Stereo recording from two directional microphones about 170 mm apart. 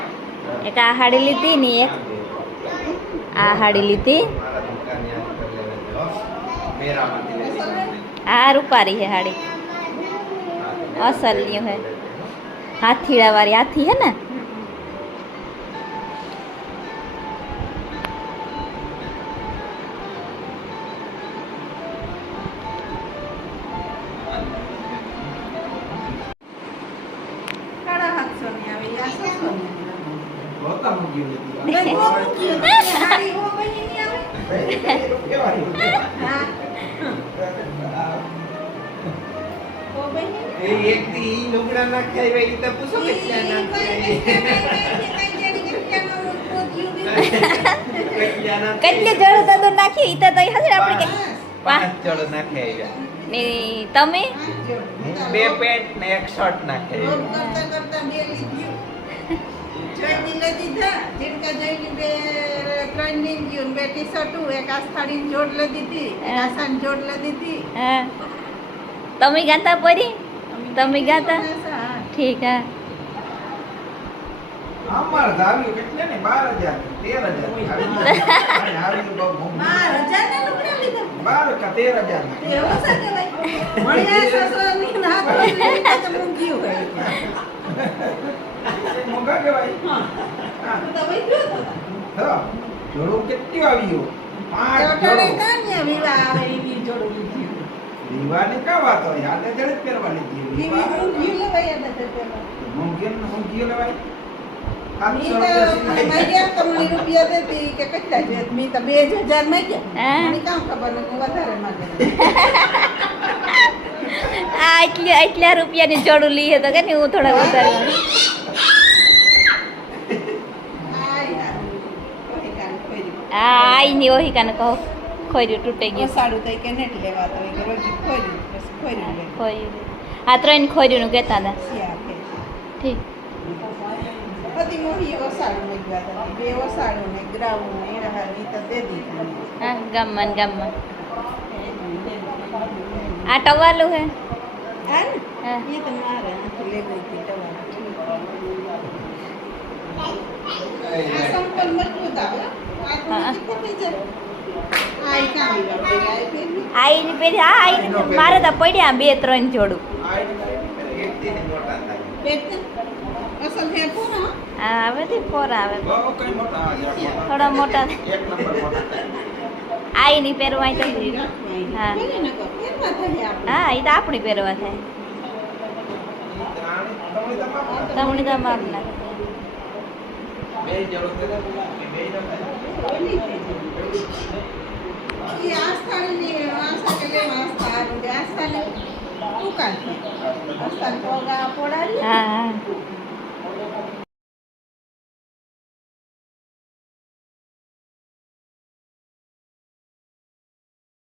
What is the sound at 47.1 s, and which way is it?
Chuckle, centre (ahead or behind).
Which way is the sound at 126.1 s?
40° left (ahead or behind).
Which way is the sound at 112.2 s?
10° right (ahead or behind).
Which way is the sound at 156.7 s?
10° left (ahead or behind).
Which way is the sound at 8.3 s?
10° left (ahead or behind).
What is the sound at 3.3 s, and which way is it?
A woman's voice, 20° left (ahead or behind).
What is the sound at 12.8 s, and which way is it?
A woman's voice, 15° left (ahead or behind).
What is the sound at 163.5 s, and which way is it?
A woman's voice, 45° left (ahead or behind).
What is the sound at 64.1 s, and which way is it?
A woman's voice, 5° left (ahead or behind).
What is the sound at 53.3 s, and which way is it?
A woman's voice, centre (ahead or behind).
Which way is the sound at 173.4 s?
5° left (ahead or behind).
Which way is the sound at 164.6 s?
10° left (ahead or behind).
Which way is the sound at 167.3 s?
5° left (ahead or behind).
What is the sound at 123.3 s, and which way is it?
A woman's voice, 5° right (ahead or behind).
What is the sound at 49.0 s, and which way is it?
A woman's voice, 15° right (ahead or behind).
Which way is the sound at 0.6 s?
10° left (ahead or behind).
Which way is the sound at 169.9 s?
5° left (ahead or behind).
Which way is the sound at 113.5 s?
Centre (ahead or behind).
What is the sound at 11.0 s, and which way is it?
A woman's voice, 15° left (ahead or behind).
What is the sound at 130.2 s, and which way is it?
A woman's voice, 5° right (ahead or behind).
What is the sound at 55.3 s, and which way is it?
A woman's voice, centre (ahead or behind).